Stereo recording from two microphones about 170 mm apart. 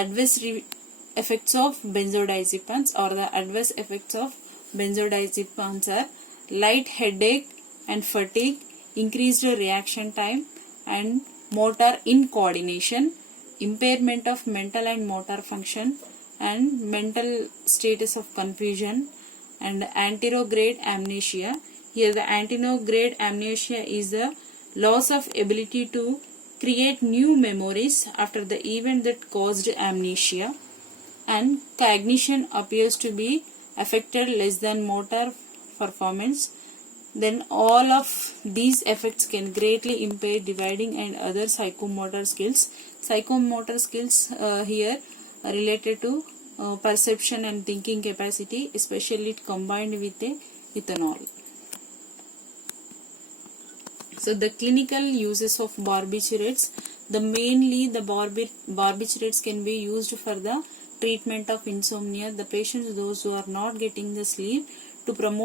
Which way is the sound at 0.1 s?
50° right (ahead or behind).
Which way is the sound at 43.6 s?
50° right (ahead or behind).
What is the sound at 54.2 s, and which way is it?
Speech, 50° right (ahead or behind).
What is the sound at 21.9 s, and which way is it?
A woman's voice, 55° right (ahead or behind).